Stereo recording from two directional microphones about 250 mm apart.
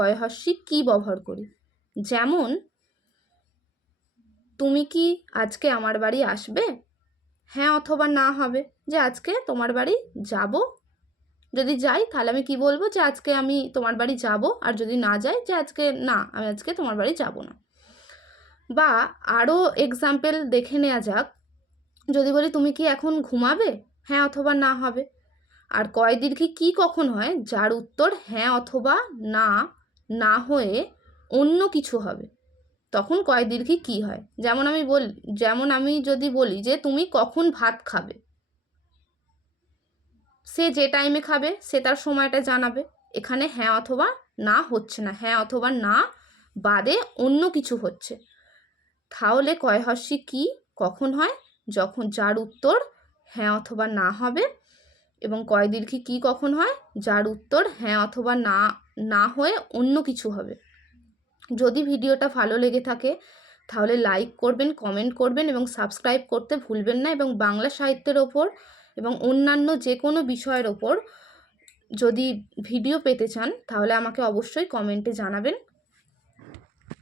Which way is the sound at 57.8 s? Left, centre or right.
Centre.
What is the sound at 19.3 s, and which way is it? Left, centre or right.
Speech, centre.